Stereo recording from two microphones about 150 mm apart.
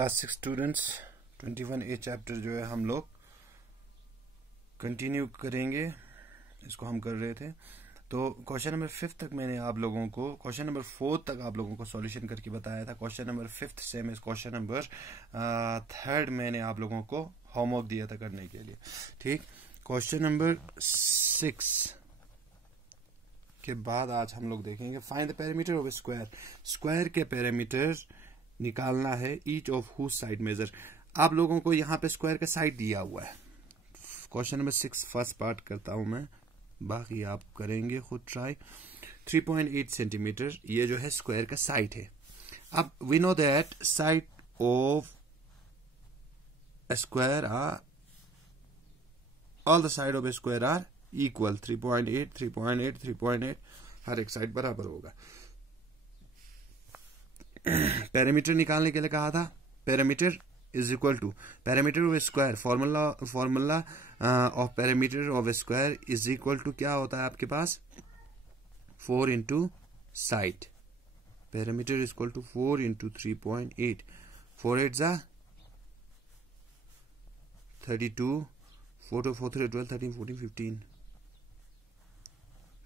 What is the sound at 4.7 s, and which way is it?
Speech, 20° right (ahead or behind).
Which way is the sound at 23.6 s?
20° right (ahead or behind).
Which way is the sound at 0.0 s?
15° right (ahead or behind).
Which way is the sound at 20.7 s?
15° right (ahead or behind).